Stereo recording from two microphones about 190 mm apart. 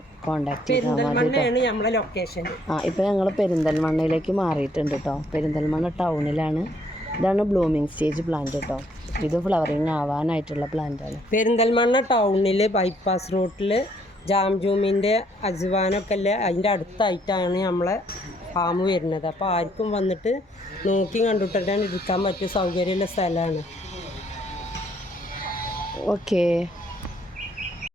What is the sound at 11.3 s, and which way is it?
Speech, 40° left (ahead or behind).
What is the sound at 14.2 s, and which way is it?
Speech, 30° left (ahead or behind).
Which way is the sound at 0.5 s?
65° left (ahead or behind).